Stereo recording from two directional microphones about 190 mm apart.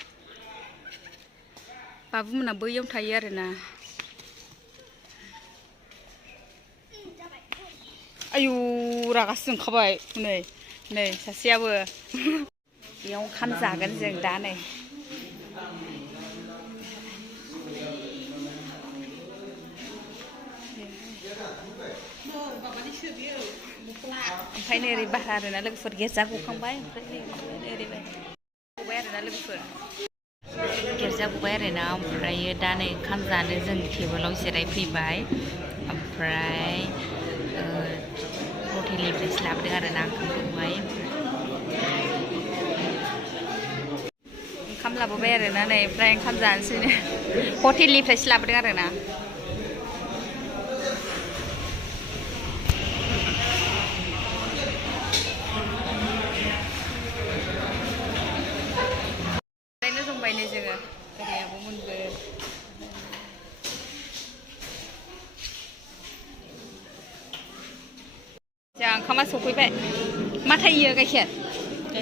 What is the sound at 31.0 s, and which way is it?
Speech, centre (ahead or behind).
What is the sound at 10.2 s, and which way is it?
Speech, 10° right (ahead or behind).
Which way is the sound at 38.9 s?
Centre (ahead or behind).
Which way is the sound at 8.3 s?
5° right (ahead or behind).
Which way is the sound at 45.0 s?
5° right (ahead or behind).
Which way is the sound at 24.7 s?
5° right (ahead or behind).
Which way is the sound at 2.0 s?
Centre (ahead or behind).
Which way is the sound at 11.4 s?
5° right (ahead or behind).